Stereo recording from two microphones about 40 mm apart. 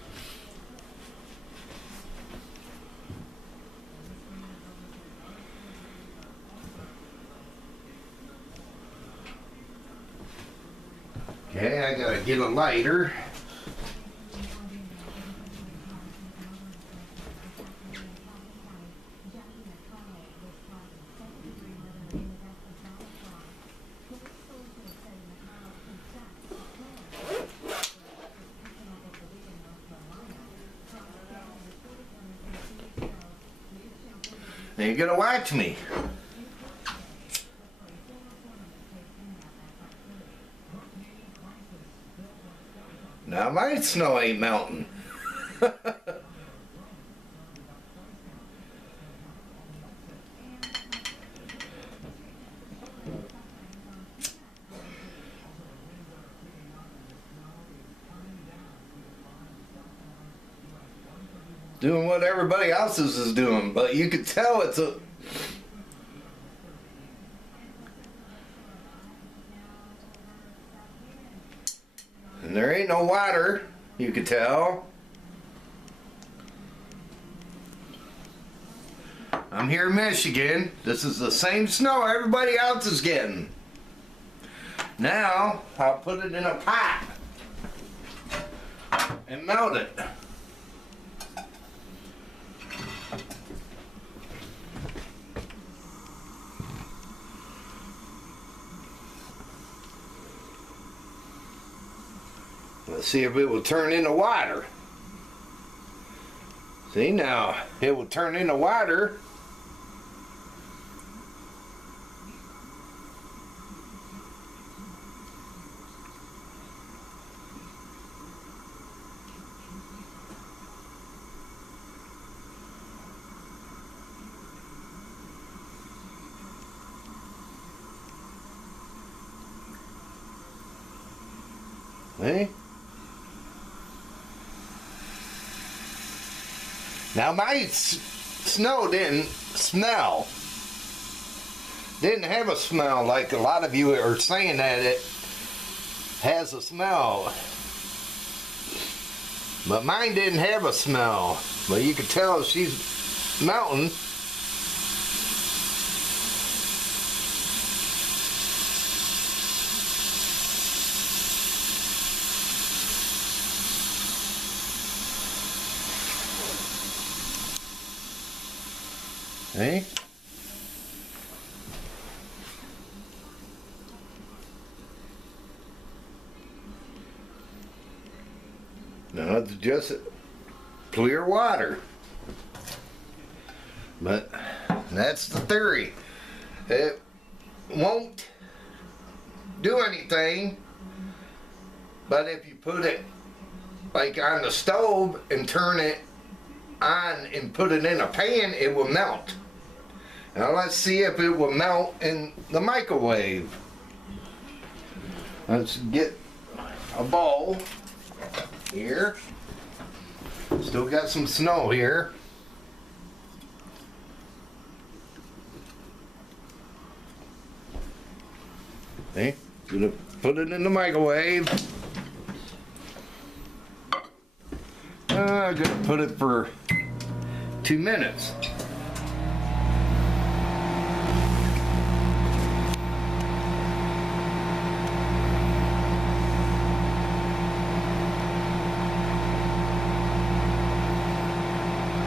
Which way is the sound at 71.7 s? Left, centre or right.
Centre.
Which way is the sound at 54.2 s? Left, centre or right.
Centre.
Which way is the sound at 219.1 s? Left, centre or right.
Centre.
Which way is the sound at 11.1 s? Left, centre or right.
Centre.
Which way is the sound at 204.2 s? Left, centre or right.
Centre.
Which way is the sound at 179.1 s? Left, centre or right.
Centre.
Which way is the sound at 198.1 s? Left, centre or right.
Centre.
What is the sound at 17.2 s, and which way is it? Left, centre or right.
Music, centre.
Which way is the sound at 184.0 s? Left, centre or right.
Centre.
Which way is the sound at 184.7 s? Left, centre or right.
Centre.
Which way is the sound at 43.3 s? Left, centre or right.
Centre.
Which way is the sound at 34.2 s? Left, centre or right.
Centre.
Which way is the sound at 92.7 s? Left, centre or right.
Centre.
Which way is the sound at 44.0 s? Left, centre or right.
Centre.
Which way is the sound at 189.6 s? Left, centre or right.
Centre.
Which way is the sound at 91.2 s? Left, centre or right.
Centre.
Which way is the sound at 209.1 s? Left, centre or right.
Centre.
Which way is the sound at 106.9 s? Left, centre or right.
Centre.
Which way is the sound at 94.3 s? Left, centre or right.
Centre.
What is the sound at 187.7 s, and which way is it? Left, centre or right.
Speech, centre.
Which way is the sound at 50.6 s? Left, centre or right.
Centre.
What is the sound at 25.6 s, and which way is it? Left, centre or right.
Zipper, centre.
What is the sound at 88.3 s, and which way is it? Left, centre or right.
Drawer open or close, centre.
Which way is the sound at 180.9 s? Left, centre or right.
Centre.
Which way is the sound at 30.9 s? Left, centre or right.
Centre.